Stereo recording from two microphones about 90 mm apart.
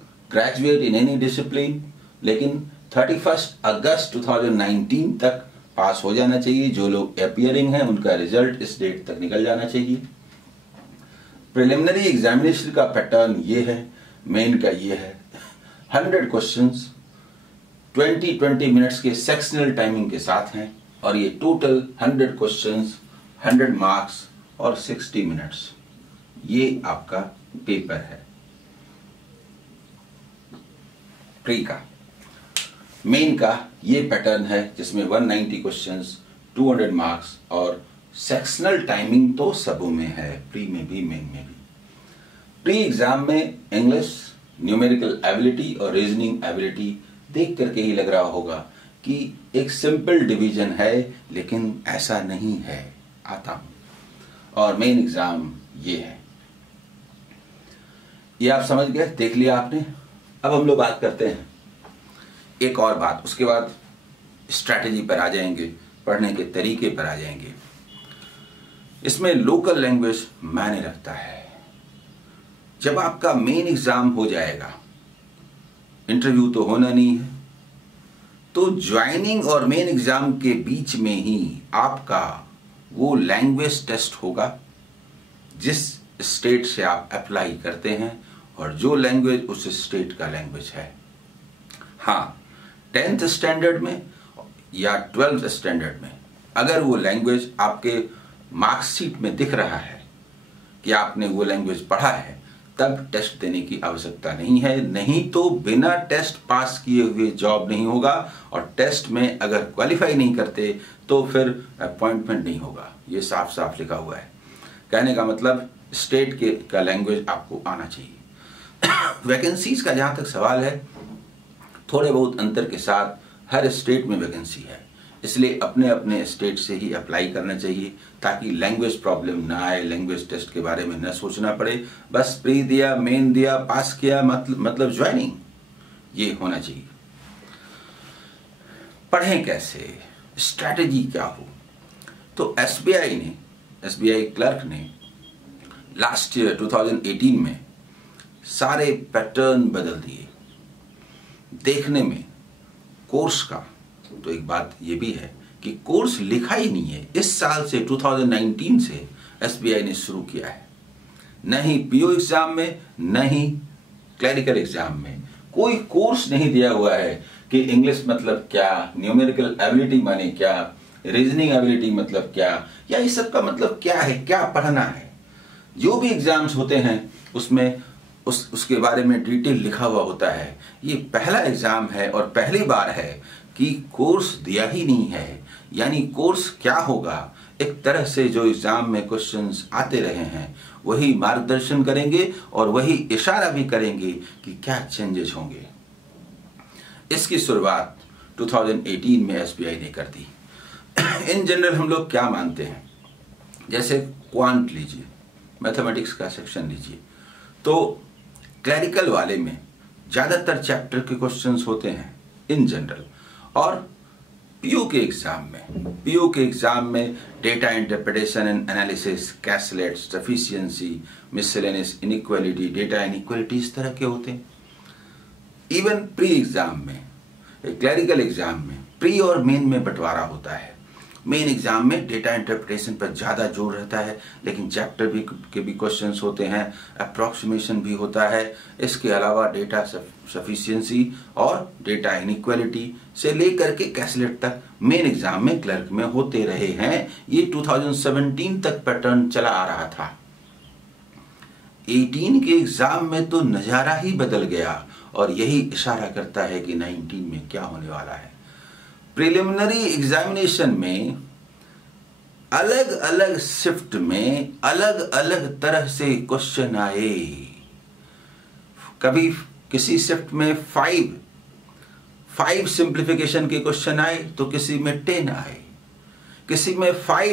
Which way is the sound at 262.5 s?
20° right (ahead or behind).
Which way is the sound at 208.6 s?
20° right (ahead or behind).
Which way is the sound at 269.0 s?
20° right (ahead or behind).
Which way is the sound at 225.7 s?
15° right (ahead or behind).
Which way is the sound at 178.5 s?
35° right (ahead or behind).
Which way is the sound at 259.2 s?
15° right (ahead or behind).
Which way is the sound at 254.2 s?
10° right (ahead or behind).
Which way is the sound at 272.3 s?
10° right (ahead or behind).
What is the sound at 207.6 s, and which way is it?
Speech, 15° right (ahead or behind).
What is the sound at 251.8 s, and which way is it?
Speech, 15° right (ahead or behind).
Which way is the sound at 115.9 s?
15° right (ahead or behind).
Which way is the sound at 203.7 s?
15° right (ahead or behind).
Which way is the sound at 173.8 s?
30° right (ahead or behind).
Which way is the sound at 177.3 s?
10° right (ahead or behind).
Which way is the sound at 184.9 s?
15° right (ahead or behind).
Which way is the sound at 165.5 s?
15° right (ahead or behind).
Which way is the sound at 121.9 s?
15° right (ahead or behind).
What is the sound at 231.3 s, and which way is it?
Speech, 20° right (ahead or behind).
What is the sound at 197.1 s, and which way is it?
Speech, 15° right (ahead or behind).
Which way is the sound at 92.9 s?
15° right (ahead or behind).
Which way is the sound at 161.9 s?
20° right (ahead or behind).